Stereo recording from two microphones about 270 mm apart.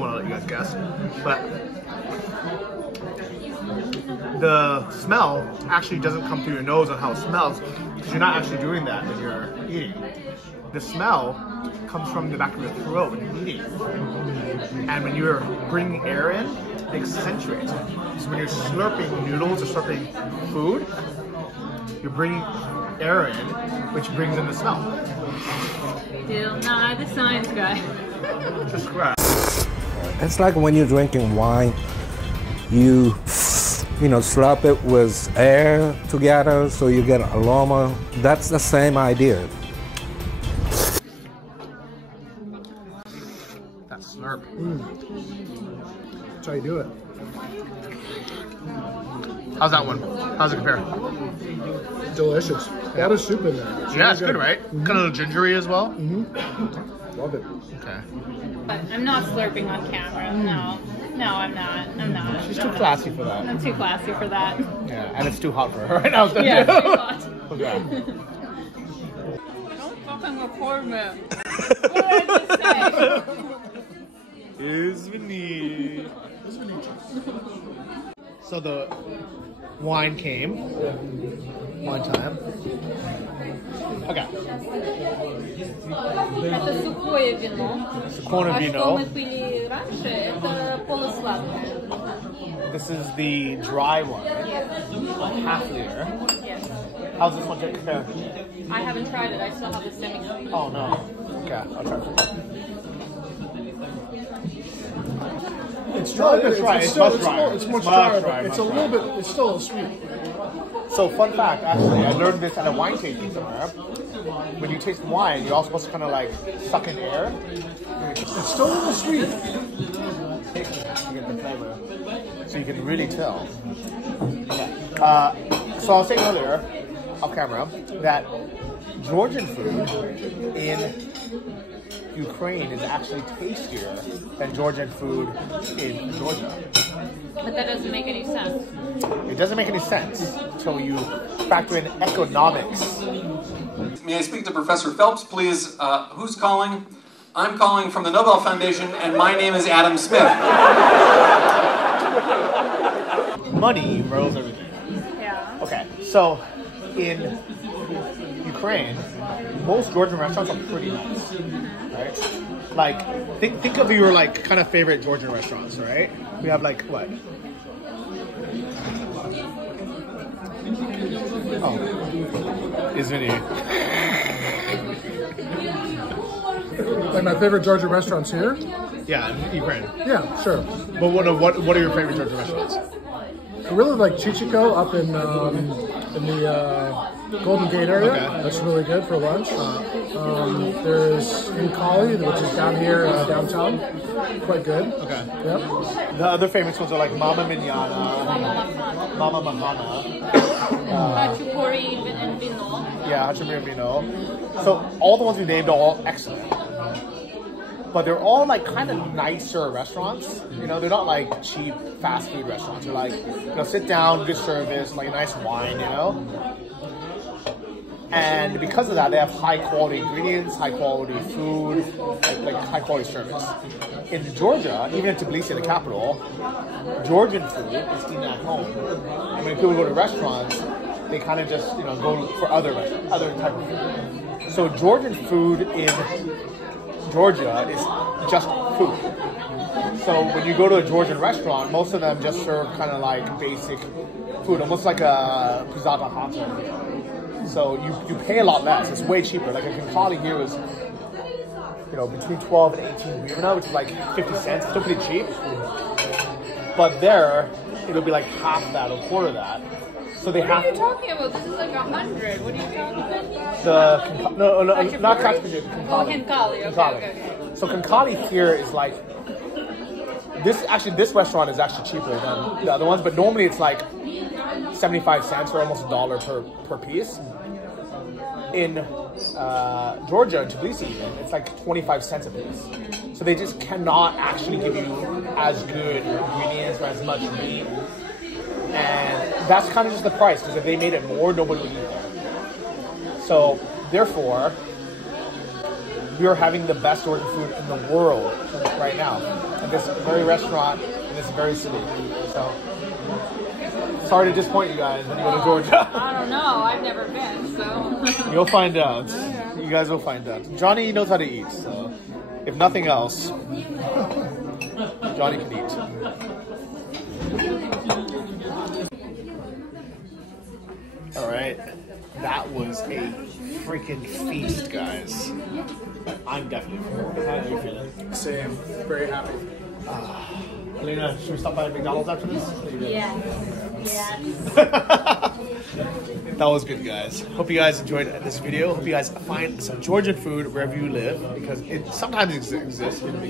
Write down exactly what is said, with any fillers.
I'll let you guys guess, but the smell actually doesn't come through your nose on how it smells, because you're not actually doing that when you're eating. The smell comes from the back of your throat when you're eating, and when you're bringing air in, it accentuates. So when you're slurping noodles or slurping food, you're bringing air in, which brings in the smell. Still not the science guy. Just right. It's like when you're drinking wine, you, you know, slurp it with air together so you get aroma. That's the same idea. That slurp. Mm. That's how you do it. How's that one? How's it compare? Delicious. A lot of soup in there. It's yeah, really it's good, good right? Mm-hmm. Kind of gingery as well. Mm-hmm. Love it. Okay. I'm not slurping on camera. No, no, I'm not. I'm not. She's too classy for that. I'm too classy for that. Yeah, and it's too hot for her right now. Yeah, it's too hot. Okay. Don't fucking record me. What did I just say? Izvini. So the wine came. Wine time. Okay. Это сухое вино. Сухое вино. А что мы пили раньше, это полусладкое. This is the dry one. Yes. Half liter. Yes. How's this one compare? I haven't tried it. I still have the semi-sweet. Oh no. Okay, I'll try it. It's dry. No, it's, right. it's, it's still, much it's, still, it's much it's drier, but it's a little bit. It's still sweet. So fun fact, actually, I learned this at a wine tasting somewhere. When you taste wine, you're also supposed to kind of like suck in air. It's still a little sweet. You get the flavor, so you can really tell. Okay. Uh, so I was saying earlier, off camera, that Georgian food in Ukraine is actually tastier than Georgian food in Georgia. But that doesn't make any sense. It doesn't make any sense until you factor in economics. May I speak to Professor Phelps, please? Uh, who's calling? I'm calling from the Nobel Foundation, and my name is Adam Smith. Money rules everything. Yeah. Okay, so in Ukraine, most Georgian restaurants are pretty nice, right? Like, think think of your like kind of favorite Georgian restaurants, right? We have like what? Oh, Izvini. Like my favorite Georgian restaurants here? Yeah, in Ukraine. Yeah, sure. But what what what are your favorite Georgian restaurants? I really like Chichico up in um, in the uh, Golden Gate area. Okay. That's really good for lunch. Um, there's Nkali, which is down here uh, downtown. Quite good. Okay. Yep. The other famous ones are like Mama Mignana, Mama Mahana, uh, Hachipuri and Vino. Yeah, Hachipuri and Vino. So all the ones we named are all excellent. But they're all like kind of nicer restaurants. You know, they're not like cheap fast food restaurants. They're like, you know, sit down, good service, like nice wine, you know? And because of that, they have high quality ingredients, high quality food, like, like high quality service. In Georgia, even in Tbilisi, the capital, Georgian food is eaten at home. And when people go to restaurants, they kind of just, you know, go for other other type of food. So Georgian food in Georgia is just food. So when you go to a Georgian restaurant, most of them just serve kind of like basic food, almost like a pizza hata. So you, you pay a lot less. It's way cheaper. Like a Nkali here is, you know, between twelve and eighteen hryvnia, which is like fifty cents. Still pretty cheap. But there, it'll be like half that or quarter that. So they what have. What are you talking about? This is like a hundred. What are you talking about? The no, no, no not Kachapuri. Nkali. Oh, Nkali. Okay, Nkali. Okay, okay. So Nkali here is like this. Actually, this restaurant is actually cheaper than the other ones, but normally it's like seventy-five cents or almost a dollar per per piece. In uh, Georgia, Tbilisi, even, it's like twenty-five cents a piece. So they just cannot actually give you as good ingredients or as much meat. And that's kind of just the price, because if they made it more, nobody would eat it. So, therefore, we are having the best Georgian food in the world right now. At this very restaurant, in this very city. So, sorry to disappoint you guys when you go to Georgia. I don't know. I've never been, so. You'll find out. You guys will find out. Johnny knows how to eat, so if nothing else, Johnny can eat. All right, that was a freaking feast, guys. I'm definitely full. How are you feeling? Same. Very happy. Uh, Alina, should we stop by McDonald's after this? Yeah. Yeah. That was good, guys. Hope you guys enjoyed this video. Hope you guys find some Georgian food wherever you live, because it sometimes exists.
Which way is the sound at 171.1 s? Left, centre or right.
Centre.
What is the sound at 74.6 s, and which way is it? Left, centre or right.
Speech, centre.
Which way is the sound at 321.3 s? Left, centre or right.
Centre.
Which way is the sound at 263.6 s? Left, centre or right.
Centre.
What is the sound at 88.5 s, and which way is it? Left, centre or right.
Speech, centre.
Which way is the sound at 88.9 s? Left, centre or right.
Centre.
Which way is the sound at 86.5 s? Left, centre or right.
Centre.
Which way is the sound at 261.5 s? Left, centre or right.
Centre.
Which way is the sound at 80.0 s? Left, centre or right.
Right.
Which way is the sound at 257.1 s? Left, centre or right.
Centre.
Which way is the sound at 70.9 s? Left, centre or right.
Centre.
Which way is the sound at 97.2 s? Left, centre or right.
Centre.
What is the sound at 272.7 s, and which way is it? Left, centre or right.
A man's voice, centre.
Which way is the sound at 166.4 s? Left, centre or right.
Right.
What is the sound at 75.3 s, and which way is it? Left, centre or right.
A man's voice, centre.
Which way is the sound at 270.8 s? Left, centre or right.
Centre.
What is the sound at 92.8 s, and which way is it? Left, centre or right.
A man's voice, centre.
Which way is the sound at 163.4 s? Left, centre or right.
Centre.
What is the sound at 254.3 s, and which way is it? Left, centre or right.
A woman's voice, centre.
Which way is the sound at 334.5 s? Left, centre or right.
Centre.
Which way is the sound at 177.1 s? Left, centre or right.
Centre.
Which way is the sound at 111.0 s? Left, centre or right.
Centre.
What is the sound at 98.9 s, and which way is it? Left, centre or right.
Speech, centre.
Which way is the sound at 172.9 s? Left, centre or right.
Centre.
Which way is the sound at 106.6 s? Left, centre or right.
Centre.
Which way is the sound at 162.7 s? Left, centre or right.
Centre.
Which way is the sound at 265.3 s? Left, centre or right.
Centre.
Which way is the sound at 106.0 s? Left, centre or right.
Centre.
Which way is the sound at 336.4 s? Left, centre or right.
Centre.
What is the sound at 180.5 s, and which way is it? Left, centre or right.
Speech, centre.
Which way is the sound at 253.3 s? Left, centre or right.
Centre.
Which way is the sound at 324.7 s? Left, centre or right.
Centre.